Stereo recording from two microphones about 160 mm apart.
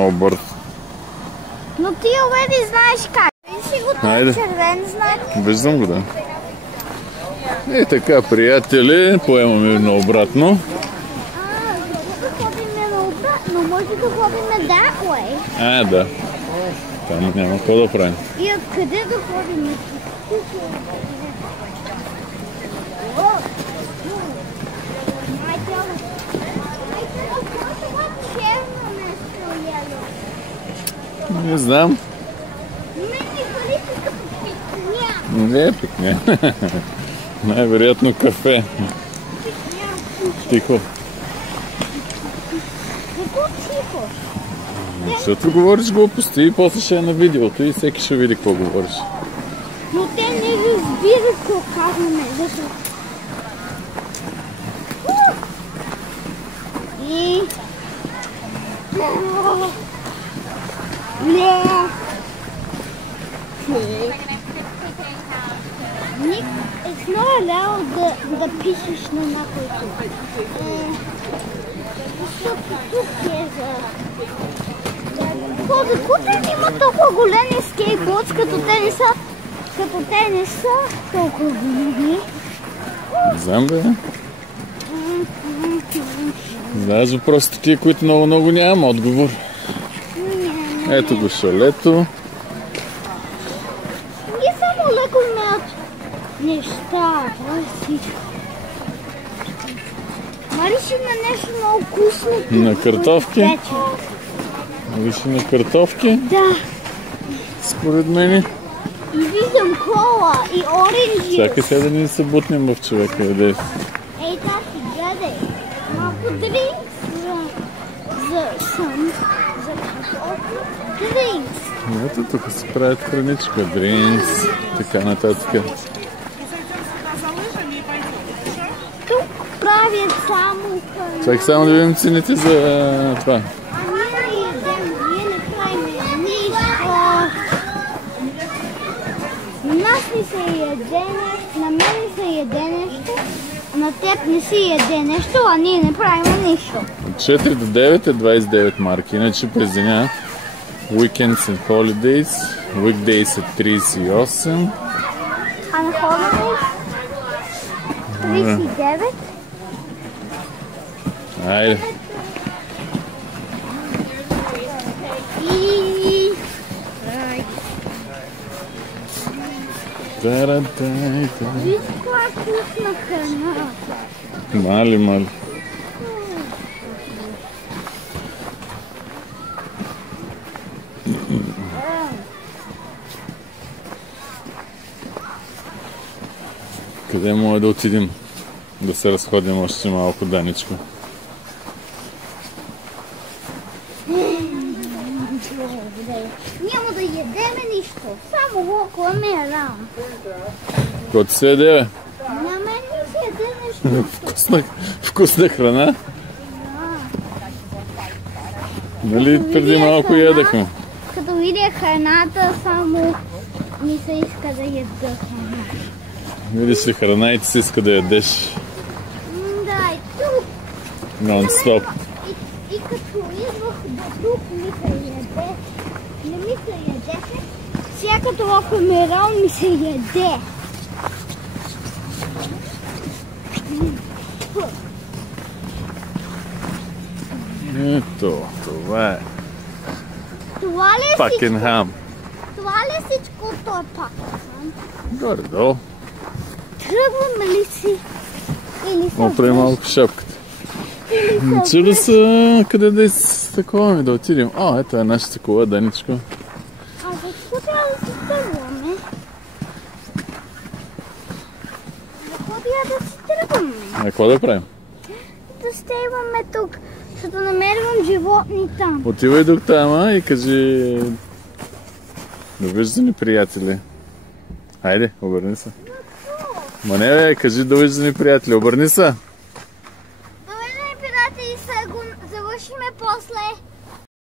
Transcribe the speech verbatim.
Obor. No ty uvedi znaš kaj. Ajde. Červen znak. Виждам го, да. И така, приятели, поемаме на обратно. А, да ходим на обратно, може да ходим that way. А, да. Там няма какво да правим. И откъде да ходим? Не знам. Не, пикня. Най-вероятно кафе. Тихо. Какво тихо? Защото говориш глупости и после ще е на видеото и всеки ще види какво говориш. Но те не разбират какво казваме. И... Не! Ник, it's not allowed да, да пишеш на някой тук. Защото тук е за... Какво, за кутен има толкова големи скейтбордс, като те не са... Като те не са толкова големи. Не знам, бе. Знаеш въпросите тия, които много-много нямам отговор. Ето го шалето. И само леко имат неща, това е всичко. Мариши на нещо много вкусно. На картофки? Мариши на картофки? Да. Според мене. И виждам кола и оранжи. Чакай сега да ни се бутнем в човека. Ей, тати, гледай. Малко дринкс за сън. Дринкс. Ето тук се правят храничка, дринкс, така нататък. Тук правят само храничка. Чакай само да видим цените за това. А ние идем, ние не правим нищо. Нас ни се яде нещо, на мен се яде нещо, на теб не си яде нещо, а ние не правим нищо. От четири до девет е двайсет и девет марки, иначе през деня Weekends and Holidays, Weekdays е трийсет и осем. А на Holidays? трийсет и девет? Айде. И... Виж каква вкусна храна. Мали, мали. Къде може да отидем? Да се разходим още малко, Даничко. Няма да ядеме нищо. Само локваме арам. Какво ти се яде, бе? На мен не се яде нещо. Вкусна, вкусна храна? Да. Нали преди малко ядехме? Като видя храната, само ми се иска да яда храна. Видиш ли храна и ти се иска да ядеш? Да, и тук. Нон-стоп. И, и като идвах до тук ми се яде. Не ми се ядеше. Сега като в камерон ми се яде. Ето, това е. Това ли е Пакенхам? Това ли е всичко от този Пакенхам? Горе-долу. Тръгваме ли си? Или са... Опрей малко шапката. Чу да са къде да е с такова ми да отидем. О, ето е нашата кола, Даничко. А защо трябва да си тръгваме? Защо трябва да си тръгваме? А какво да правим? Да стейваме тук, защото намервам животни там. Отивай до тама и кажи... Довиждани, приятели. Хайде, обърни се. Ма не, бе, кажи довиждани, приятели. Обърни се. Довиждани, приятели, завършиме после.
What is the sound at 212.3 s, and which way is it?
A child's voice, 40° right (ahead or behind).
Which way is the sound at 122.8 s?
30° left (ahead or behind).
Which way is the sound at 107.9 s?
30° left (ahead or behind).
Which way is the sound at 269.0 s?
25° left (ahead or behind).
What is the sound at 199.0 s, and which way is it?
A child's voice, 35° right (ahead or behind).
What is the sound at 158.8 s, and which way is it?
Speech, 15° right (ahead or behind).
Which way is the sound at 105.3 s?
50° left (ahead or behind).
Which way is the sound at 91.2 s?
30° left (ahead or behind).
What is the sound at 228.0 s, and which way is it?
Speech, 35° left (ahead or behind).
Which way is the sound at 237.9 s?
35° left (ahead or behind).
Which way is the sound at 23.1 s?
45° right (ahead or behind).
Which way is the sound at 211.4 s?
50° right (ahead or behind).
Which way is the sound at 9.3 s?
50° left (ahead or behind).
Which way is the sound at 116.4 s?
35° left (ahead or behind).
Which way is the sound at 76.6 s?
35° left (ahead or behind).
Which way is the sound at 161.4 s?
30° left (ahead or behind).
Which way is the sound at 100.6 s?
55° left (ahead or behind).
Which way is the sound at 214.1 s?
30° right (ahead or behind).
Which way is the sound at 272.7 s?
25° left (ahead or behind).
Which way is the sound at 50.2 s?
35° left (ahead or behind).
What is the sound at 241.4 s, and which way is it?
Speech, 10° left (ahead or behind).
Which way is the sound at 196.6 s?
50° right (ahead or behind).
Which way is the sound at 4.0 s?
25° left (ahead or behind).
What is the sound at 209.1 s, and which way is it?
Speech, 35° left (ahead or behind).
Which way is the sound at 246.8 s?
45° left (ahead or behind).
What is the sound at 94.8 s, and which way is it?
Children playing, 40° left (ahead or behind).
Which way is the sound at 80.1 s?
45° left (ahead or behind).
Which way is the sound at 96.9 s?
35° left (ahead or behind).